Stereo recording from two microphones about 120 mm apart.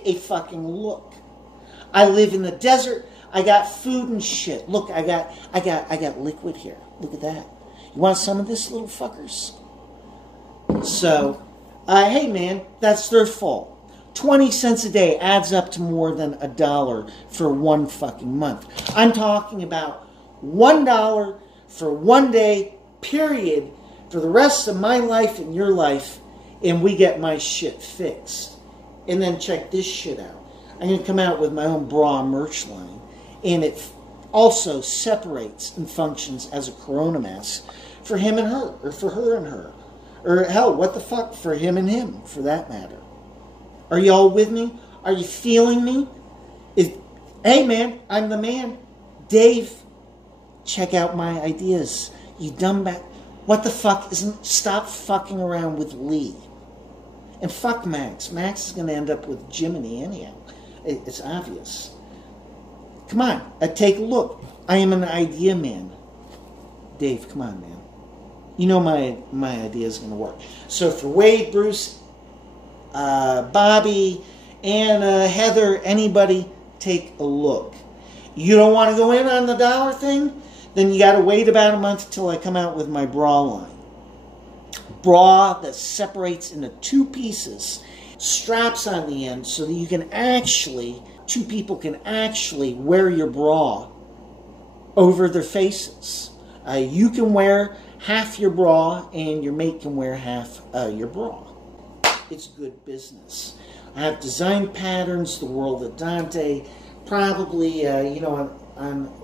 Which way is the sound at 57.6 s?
5° left (ahead or behind).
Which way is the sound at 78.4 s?
5° left (ahead or behind).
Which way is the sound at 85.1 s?
Centre (ahead or behind).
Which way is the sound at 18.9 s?
10° left (ahead or behind).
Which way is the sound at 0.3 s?
10° left (ahead or behind).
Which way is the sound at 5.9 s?
10° right (ahead or behind).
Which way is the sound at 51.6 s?
50° right (ahead or behind).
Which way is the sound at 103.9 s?
Centre (ahead or behind).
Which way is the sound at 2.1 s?
5° left (ahead or behind).